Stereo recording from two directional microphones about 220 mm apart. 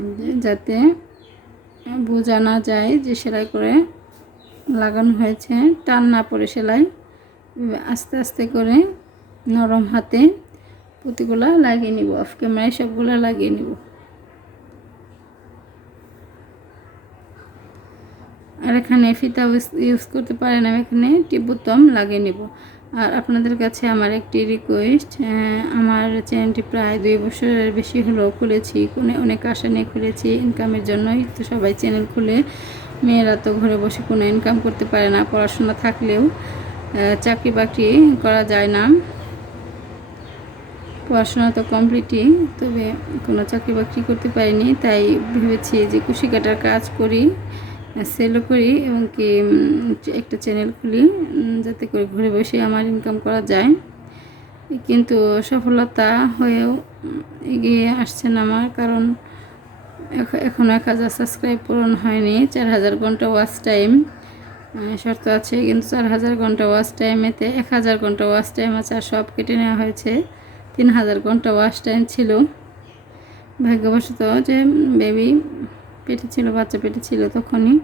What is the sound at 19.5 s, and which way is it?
Speech, 50° right (ahead or behind).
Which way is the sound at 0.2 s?
50° right (ahead or behind).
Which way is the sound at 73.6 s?
50° right (ahead or behind).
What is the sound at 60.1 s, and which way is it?
A woman's voice, 50° right (ahead or behind).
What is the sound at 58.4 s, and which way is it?
A woman's voice, 50° right (ahead or behind).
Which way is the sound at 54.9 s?
50° right (ahead or behind).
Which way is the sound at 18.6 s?
50° right (ahead or behind).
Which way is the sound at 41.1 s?
45° right (ahead or behind).